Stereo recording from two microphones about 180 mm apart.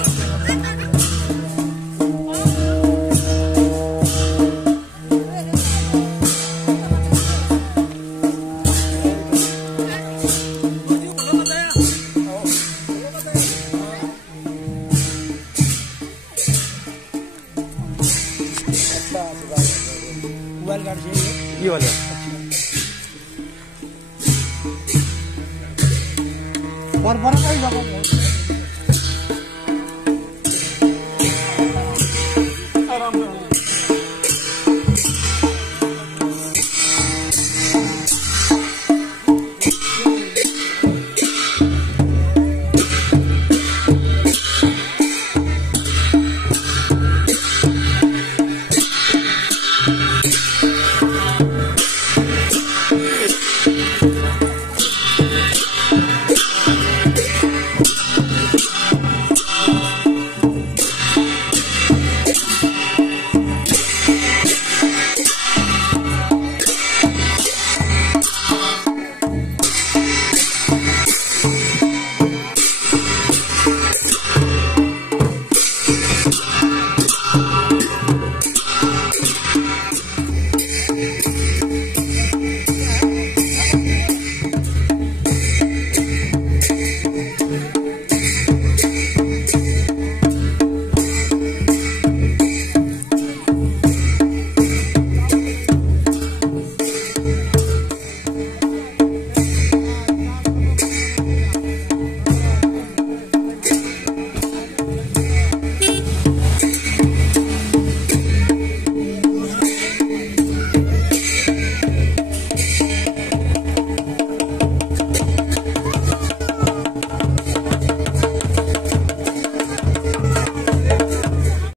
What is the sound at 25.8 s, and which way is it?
Music, 65° right (ahead or behind).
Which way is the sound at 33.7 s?
55° right (ahead or behind).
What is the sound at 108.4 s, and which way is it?
Music, 45° left (ahead or behind).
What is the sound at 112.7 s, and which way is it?
Music, 50° left (ahead or behind).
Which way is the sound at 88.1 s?
60° left (ahead or behind).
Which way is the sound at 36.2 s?
30° right (ahead or behind).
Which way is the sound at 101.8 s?
35° left (ahead or behind).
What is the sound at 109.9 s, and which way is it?
Music, 65° left (ahead or behind).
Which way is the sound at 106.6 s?
70° left (ahead or behind).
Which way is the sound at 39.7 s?
55° right (ahead or behind).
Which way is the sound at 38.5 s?
Centre (ahead or behind).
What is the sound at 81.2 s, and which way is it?
Music, 50° left (ahead or behind).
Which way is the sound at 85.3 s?
65° left (ahead or behind).